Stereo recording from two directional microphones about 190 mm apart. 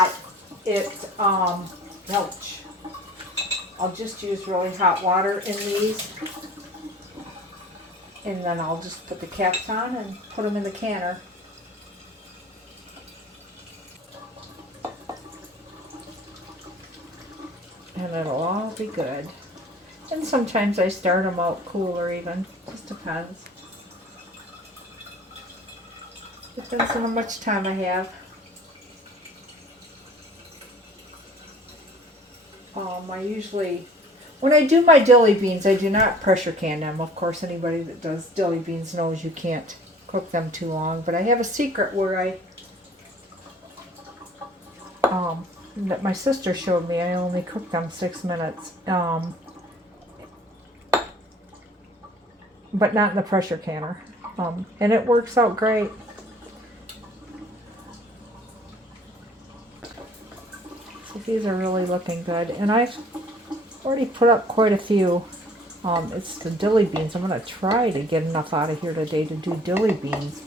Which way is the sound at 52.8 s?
20° right (ahead or behind).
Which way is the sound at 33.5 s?
40° right (ahead or behind).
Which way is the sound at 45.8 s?
15° right (ahead or behind).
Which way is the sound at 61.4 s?
25° right (ahead or behind).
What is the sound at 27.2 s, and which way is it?
Speech, 40° right (ahead or behind).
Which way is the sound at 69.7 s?
10° right (ahead or behind).